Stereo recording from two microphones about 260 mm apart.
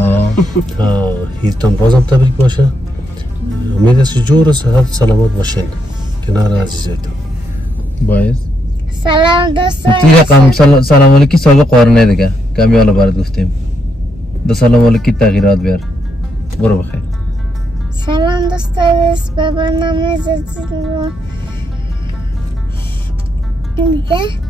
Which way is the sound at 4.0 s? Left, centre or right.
Centre.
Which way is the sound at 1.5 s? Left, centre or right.
Centre.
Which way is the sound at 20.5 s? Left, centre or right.
Centre.